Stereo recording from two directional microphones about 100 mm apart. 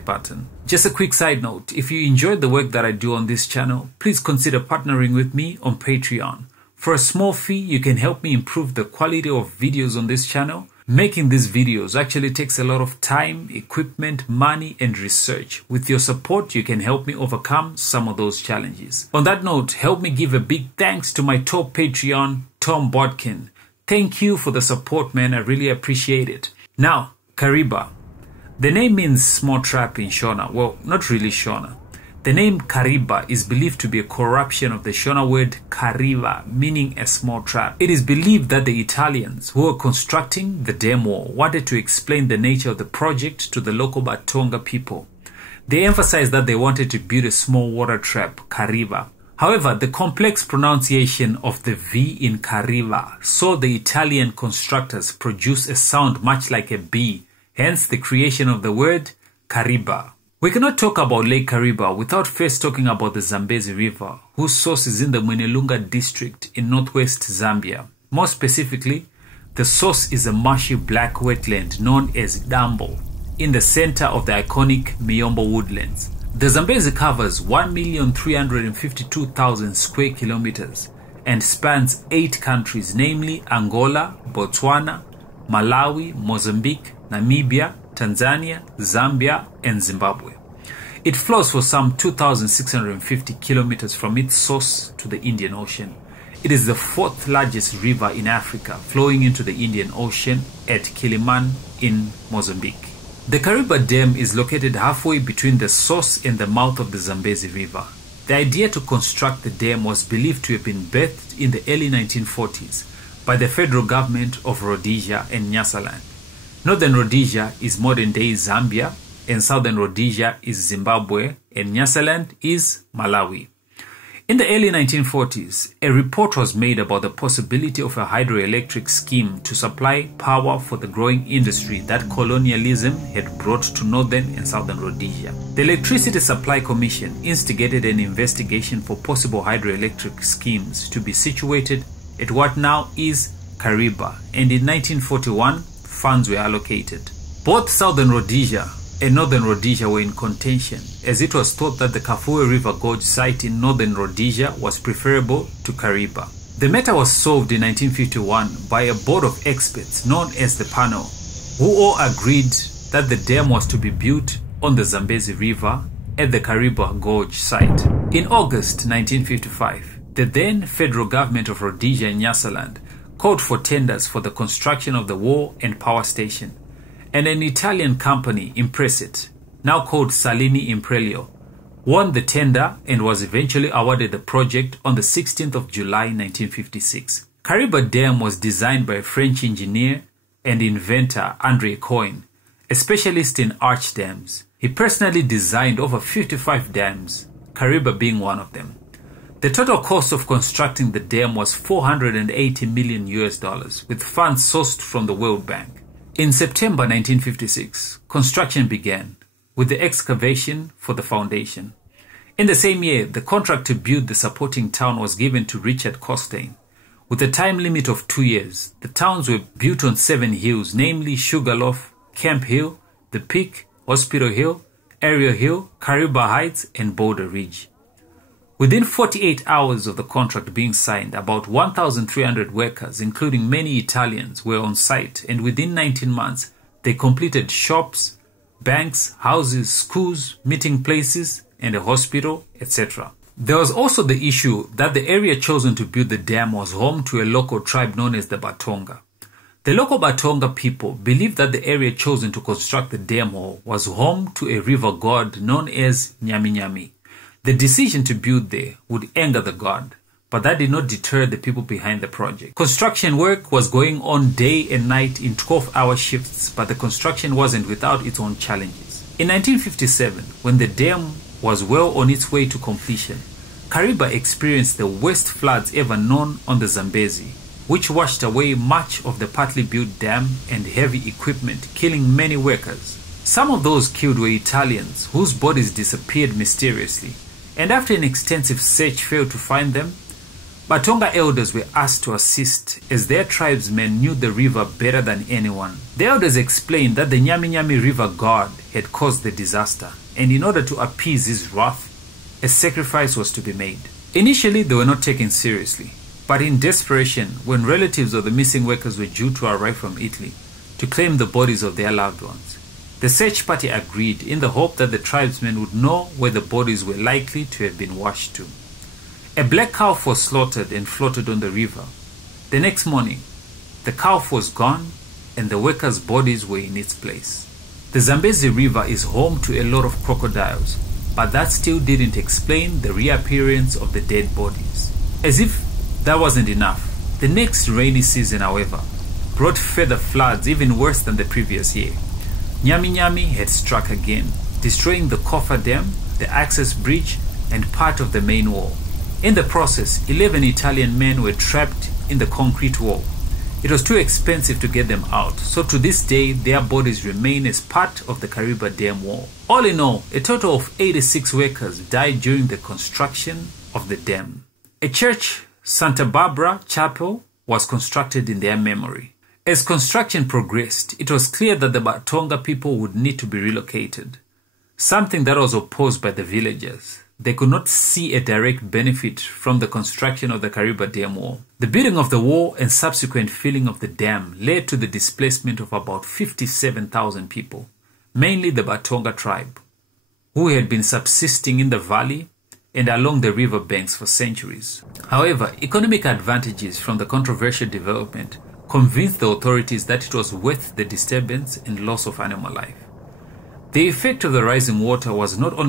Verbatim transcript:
button. Just a quick side note, if you enjoyed the work that I do on this channel, please consider partnering with me on Patreon. For a small fee, you can help me improve the quality of videos on this channel. Making these videos actually takes a lot of time, equipment, money, and research. With your support, you can help me overcome some of those challenges. On that note, help me give a big thanks to my top Patreon, Tom Bodkin. Thank you for the support, man. I really appreciate it. Now, Kariba. The name means small trap in Shona. Well, not really Shona. The name Kariba is believed to be a corruption of the Shona word Kariba, meaning a small trap. It is believed that the Italians who were constructing the dam wall wanted to explain the nature of the project to the local Batonga people. They emphasized that they wanted to build a small water trap, Kariba. However, the complex pronunciation of the V in Kariba saw the Italian constructors produce a sound much like a B, hence the creation of the word Kariba. We cannot talk about Lake Kariba without first talking about the Zambezi River, whose source is in the Mwinilunga district in northwest Zambia. More specifically, the source is a marshy black wetland known as Dambo, in the center of the iconic Miyombo woodlands. The Zambezi covers one million three hundred fifty-two thousand square kilometers and spans eight countries, namely Angola, Botswana, Malawi, Mozambique, Namibia, Tanzania, Zambia, and Zimbabwe. It flows for some two thousand six hundred fifty kilometers from its source to the Indian Ocean. It is the fourth largest river in Africa, flowing into the Indian Ocean at Kiliman in Mozambique. The Kariba Dam is located halfway between the source and the mouth of the Zambezi River. The idea to construct the dam was believed to have been birthed in the early nineteen forties by the federal government of Rhodesia and Nyasaland. Northern Rhodesia is modern-day Zambia, and Southern Rhodesia is Zimbabwe, and Nyasaland is Malawi. In the early nineteen forties, a report was made about the possibility of a hydroelectric scheme to supply power for the growing industry that colonialism had brought to Northern and Southern Rhodesia. The Electricity Supply Commission instigated an investigation for possible hydroelectric schemes to be situated at what now is Kariba, and in nineteen forty-one, funds were allocated. Both Southern Rhodesia and Northern Rhodesia were in contention, as it was thought that the Kafue River Gorge site in Northern Rhodesia was preferable to Kariba. The matter was solved in nineteen fifty-one by a board of experts known as the Panel, who all agreed that the dam was to be built on the Zambezi River at the Kariba Gorge site. In August nineteen fifty-five, the then federal government of Rhodesia and Nyasaland called for tenders for the construction of the wall and power station, and an Italian company, Impresit, now called Salini Impregilo, won the tender and was eventually awarded the project on the sixteenth of July nineteen fifty-six. Kariba Dam was designed by a French engineer and inventor André Coin, a specialist in arch dams. He personally designed over fifty-five dams, Kariba being one of them. The total cost of constructing the dam was four hundred eighty million U S dollars, with funds sourced from the World Bank. In September nineteen fifty-six, construction began with the excavation for the foundation. In the same year, the contract to build the supporting town was given to Richard Costain. With a time limit of two years, the towns were built on seven hills, namely Sugarloaf, Camp Hill, The Peak, Hospital Hill, Ariel Hill, Kariba Heights, and Boulder Ridge. Within forty-eight hours of the contract being signed, about one thousand three hundred workers, including many Italians, were on site, and within nineteen months, they completed shops, banks, houses, schools, meeting places, and a hospital, et cetera. There was also the issue that the area chosen to build the dam was home to a local tribe known as the Batonga. The local Batonga people believed that the area chosen to construct the dam wall was home to a river god known as Nyami Nyami. The decision to build there would anger the god, but that did not deter the people behind the project. Construction work was going on day and night in twelve hour shifts, but the construction wasn't without its own challenges. In nineteen fifty-seven, when the dam was well on its way to completion, Kariba experienced the worst floods ever known on the Zambezi, which washed away much of the partly built dam and heavy equipment, killing many workers. Some of those killed were Italians, whose bodies disappeared mysteriously, and after an extensive search failed to find them, Batonga elders were asked to assist as their tribesmen knew the river better than anyone. The elders explained that the Nyami Nyami river god had caused the disaster, and in order to appease his wrath, a sacrifice was to be made. Initially, they were not taken seriously, but in desperation, when relatives of the missing workers were due to arrive from Italy to claim the bodies of their loved ones, the search party agreed in the hope that the tribesmen would know where the bodies were likely to have been washed to. A black calf was slaughtered and floated on the river. The next morning, the calf was gone and the workers' bodies were in its place. The Zambezi River is home to a lot of crocodiles, but that still didn't explain the reappearance of the dead bodies. As if that wasn't enough, the next rainy season, however, brought further floods even worse than the previous year. Nyami Nyami had struck again, destroying the Coffer Dam, the access bridge, and part of the main wall. In the process, eleven Italian men were trapped in the concrete wall. It was too expensive to get them out, so to this day, their bodies remain as part of the Kariba Dam wall. All in all, a total of eighty-six workers died during the construction of the dam. A church, Santa Barbara Chapel, was constructed in their memory. As construction progressed, it was clear that the Batonga people would need to be relocated, something that was opposed by the villagers. They could not see a direct benefit from the construction of the Kariba Dam wall. The building of the wall and subsequent filling of the dam led to the displacement of about fifty-seven thousand people, mainly the Batonga tribe, who had been subsisting in the valley and along the river banks for centuries. However, economic advantages from the controversial development convinced the authorities that it was worth the disturbance and loss of animal life. The effect of the rising water was not only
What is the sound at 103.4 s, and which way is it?
Speech, 30° left (ahead or behind).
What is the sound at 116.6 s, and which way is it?
Speech, 30° left (ahead or behind).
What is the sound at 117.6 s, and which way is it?
Speech, 40° left (ahead or behind).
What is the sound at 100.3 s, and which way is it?
Speech, 40° left (ahead or behind).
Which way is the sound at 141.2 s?
35° left (ahead or behind).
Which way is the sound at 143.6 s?
40° left (ahead or behind).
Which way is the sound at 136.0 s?
20° left (ahead or behind).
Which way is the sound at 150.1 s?
Centre (ahead or behind).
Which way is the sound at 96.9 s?
40° left (ahead or behind).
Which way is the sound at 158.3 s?
Centre (ahead or behind).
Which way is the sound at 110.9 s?
40° left (ahead or behind).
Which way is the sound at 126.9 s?
25° left (ahead or behind).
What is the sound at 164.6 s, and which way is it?
Speech, 30° left (ahead or behind).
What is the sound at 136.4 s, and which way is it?
Speech, 35° left (ahead or behind).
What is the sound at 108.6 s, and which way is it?
Speech, 25° left (ahead or behind).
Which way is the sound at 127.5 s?
40° left (ahead or behind).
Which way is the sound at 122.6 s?
20° left (ahead or behind).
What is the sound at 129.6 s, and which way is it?
Speech, 40° left (ahead or behind).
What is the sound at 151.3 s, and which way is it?
Speech, 35° left (ahead or behind).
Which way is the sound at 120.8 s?
35° left (ahead or behind).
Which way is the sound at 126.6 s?
40° left (ahead or behind).